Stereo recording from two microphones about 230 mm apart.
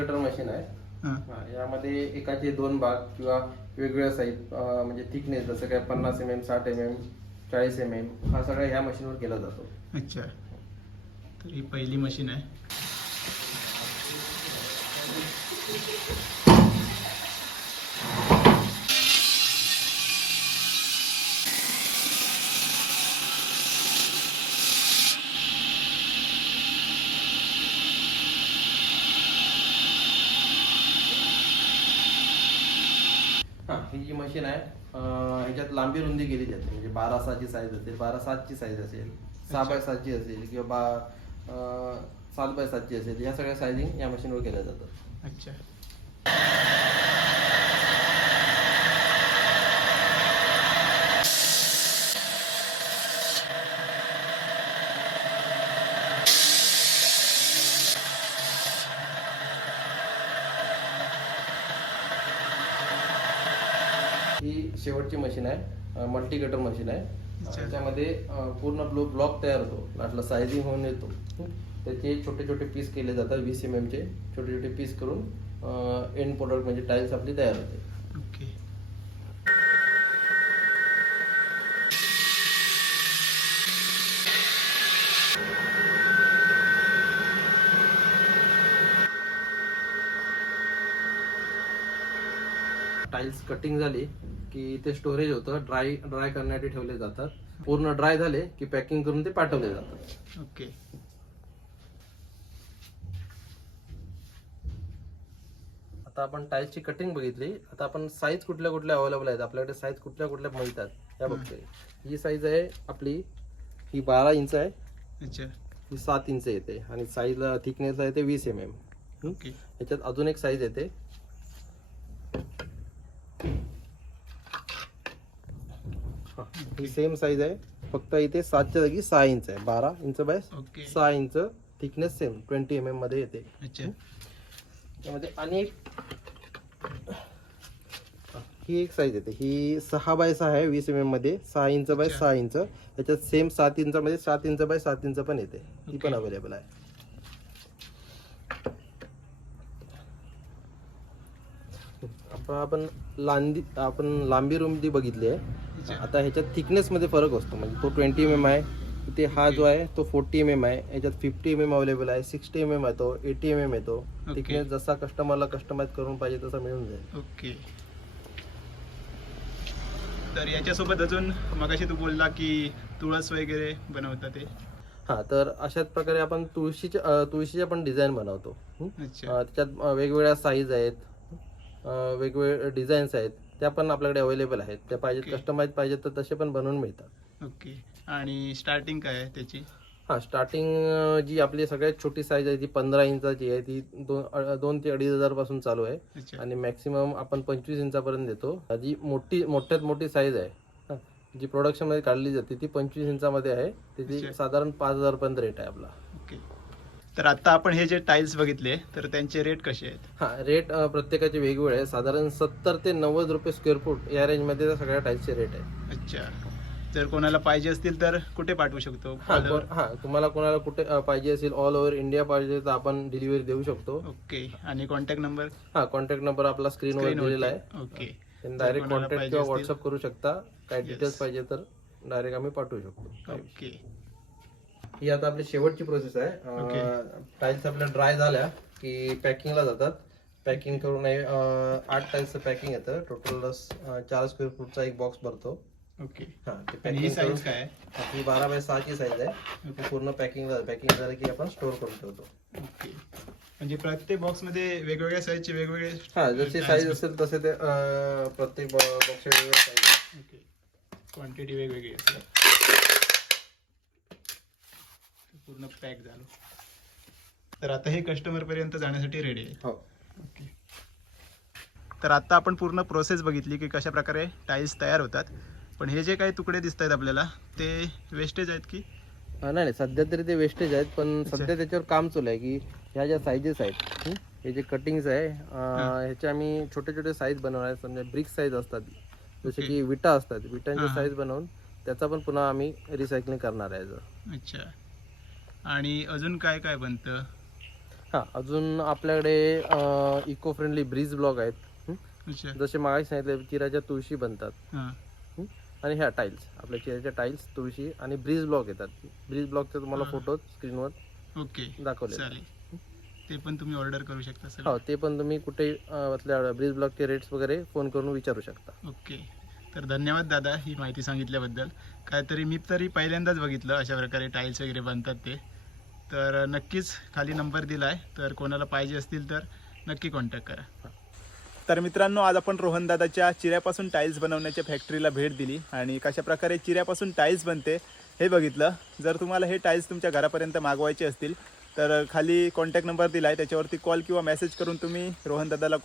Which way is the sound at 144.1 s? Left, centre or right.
Centre.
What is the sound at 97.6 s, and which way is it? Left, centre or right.
Speech, centre.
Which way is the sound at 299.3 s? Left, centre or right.
Right.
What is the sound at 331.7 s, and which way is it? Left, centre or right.
A man's voice, centre.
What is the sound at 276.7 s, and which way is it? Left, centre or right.
Speech, centre.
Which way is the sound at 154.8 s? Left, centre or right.
Centre.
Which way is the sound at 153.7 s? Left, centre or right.
Right.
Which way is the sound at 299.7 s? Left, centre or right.
Centre.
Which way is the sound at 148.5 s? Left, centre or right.
Centre.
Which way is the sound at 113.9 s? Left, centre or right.
Right.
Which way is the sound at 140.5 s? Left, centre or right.
Right.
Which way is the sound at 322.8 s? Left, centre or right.
Centre.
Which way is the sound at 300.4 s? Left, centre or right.
Centre.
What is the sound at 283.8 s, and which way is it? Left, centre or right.
Speech, right.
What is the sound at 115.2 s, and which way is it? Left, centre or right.
Speech, centre.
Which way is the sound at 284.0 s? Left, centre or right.
Centre.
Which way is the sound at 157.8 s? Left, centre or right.
Right.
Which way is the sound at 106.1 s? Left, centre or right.
Centre.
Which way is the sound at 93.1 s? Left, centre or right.
Centre.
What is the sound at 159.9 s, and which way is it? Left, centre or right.
Speech, right.